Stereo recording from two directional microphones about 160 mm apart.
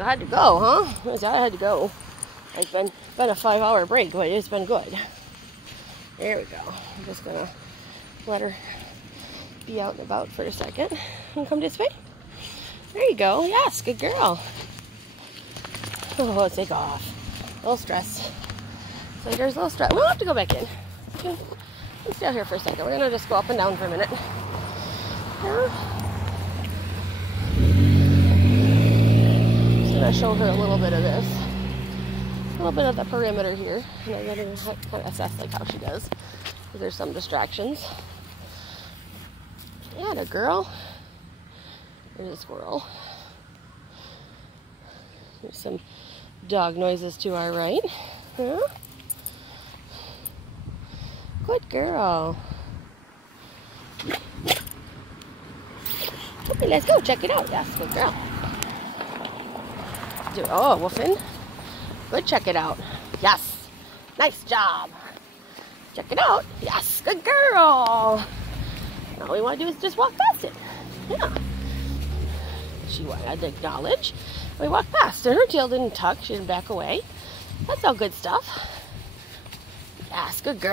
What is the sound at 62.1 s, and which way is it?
Speech, 20° right (ahead or behind).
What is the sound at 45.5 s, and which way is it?
Speech, 40° right (ahead or behind).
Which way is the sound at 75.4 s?
25° right (ahead or behind).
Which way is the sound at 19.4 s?
20° right (ahead or behind).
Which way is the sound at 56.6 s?
45° right (ahead or behind).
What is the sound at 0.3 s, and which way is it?
Speech, 30° right (ahead or behind).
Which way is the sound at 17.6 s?
55° right (ahead or behind).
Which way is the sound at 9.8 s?
40° right (ahead or behind).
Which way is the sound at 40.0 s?
30° right (ahead or behind).